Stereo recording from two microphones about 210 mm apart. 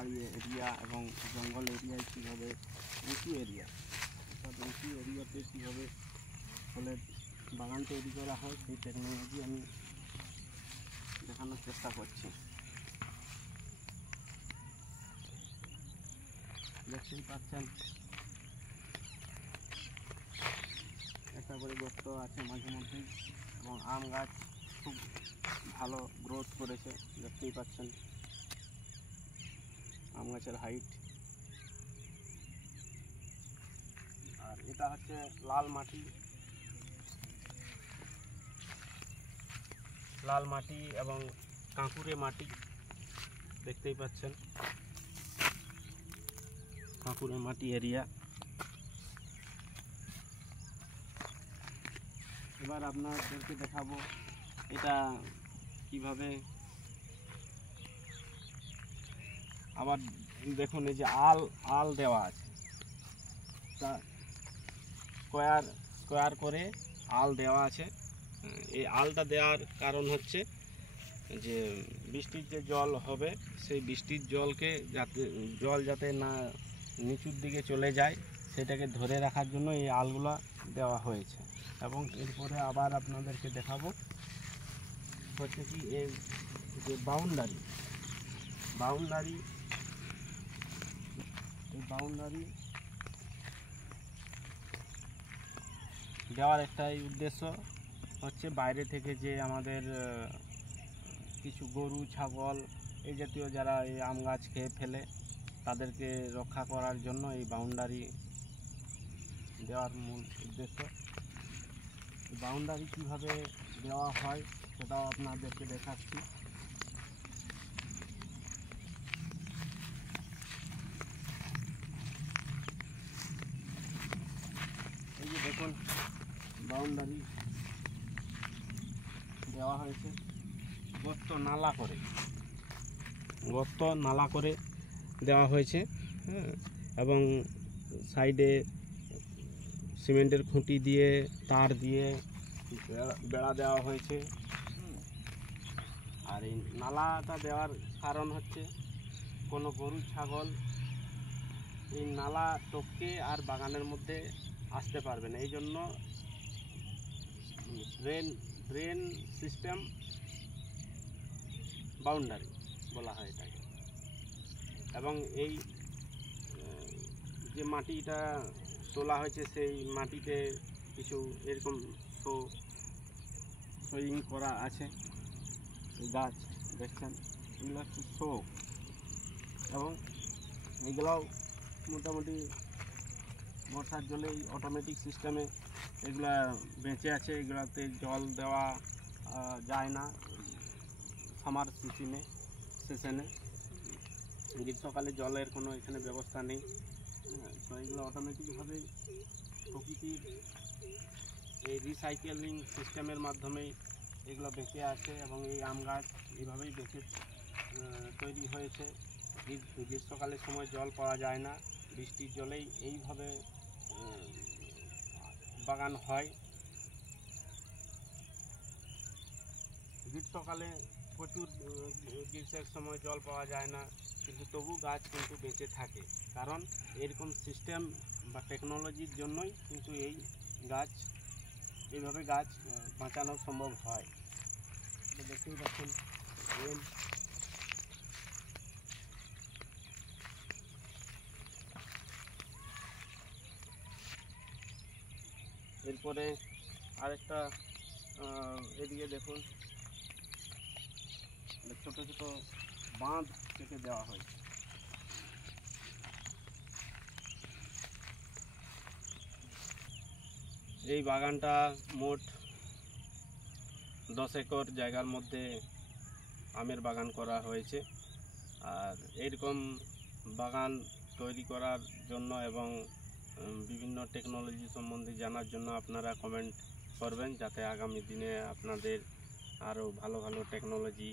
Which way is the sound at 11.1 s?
5° left (ahead or behind).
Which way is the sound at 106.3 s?
10° right (ahead or behind).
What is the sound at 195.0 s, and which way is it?
Speech, 10° left (ahead or behind).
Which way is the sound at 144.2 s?
5° right (ahead or behind).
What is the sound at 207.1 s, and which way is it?
Cricket, 10° left (ahead or behind).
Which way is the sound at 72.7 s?
15° right (ahead or behind).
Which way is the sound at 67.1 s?
55° right (ahead or behind).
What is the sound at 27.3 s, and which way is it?
Speech, 5° right (ahead or behind).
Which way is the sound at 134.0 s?
40° left (ahead or behind).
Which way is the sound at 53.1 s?
10° left (ahead or behind).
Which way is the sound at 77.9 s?
65° right (ahead or behind).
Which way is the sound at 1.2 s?
5° left (ahead or behind).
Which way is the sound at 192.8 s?
5° left (ahead or behind).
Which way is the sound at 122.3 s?
15° left (ahead or behind).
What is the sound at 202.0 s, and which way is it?
Speech, centre (ahead or behind).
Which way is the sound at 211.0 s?
5° left (ahead or behind).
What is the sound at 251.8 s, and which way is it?
Speech, 15° right (ahead or behind).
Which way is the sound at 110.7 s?
10° left (ahead or behind).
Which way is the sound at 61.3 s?
20° right (ahead or behind).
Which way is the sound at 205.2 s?
5° right (ahead or behind).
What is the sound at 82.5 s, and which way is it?
Speech, 5° left (ahead or behind).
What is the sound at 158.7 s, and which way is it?
Speech, 5° left (ahead or behind).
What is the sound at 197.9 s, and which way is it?
Speech, 10° left (ahead or behind).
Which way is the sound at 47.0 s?
10° right (ahead or behind).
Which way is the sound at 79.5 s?
5° right (ahead or behind).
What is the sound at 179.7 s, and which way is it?
Speech, 15° left (ahead or behind).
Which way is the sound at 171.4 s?
15° left (ahead or behind).